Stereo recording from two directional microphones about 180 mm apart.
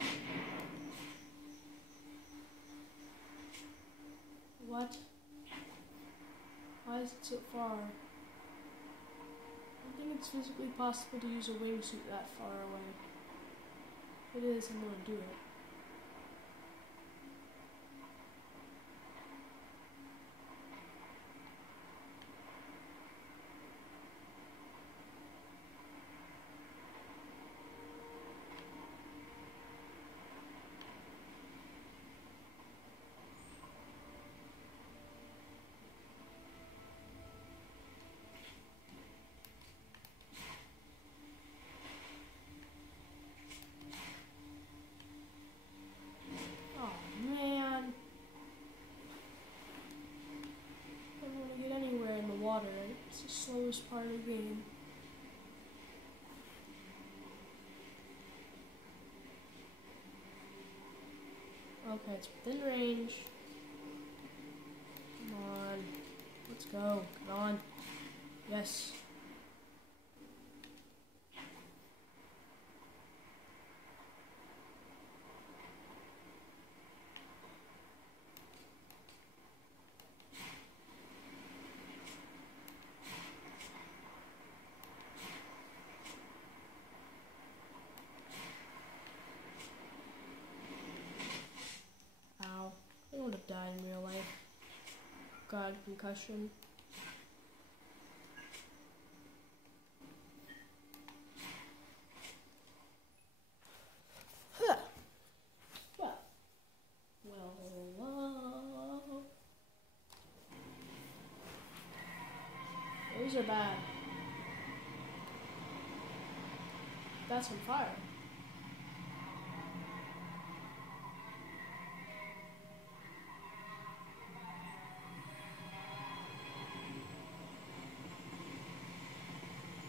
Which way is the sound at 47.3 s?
25° right (ahead or behind).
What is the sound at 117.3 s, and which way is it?
Speech, 25° right (ahead or behind).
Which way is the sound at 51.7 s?
25° right (ahead or behind).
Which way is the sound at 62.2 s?
25° right (ahead or behind).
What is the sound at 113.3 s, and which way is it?
Speech, 25° right (ahead or behind).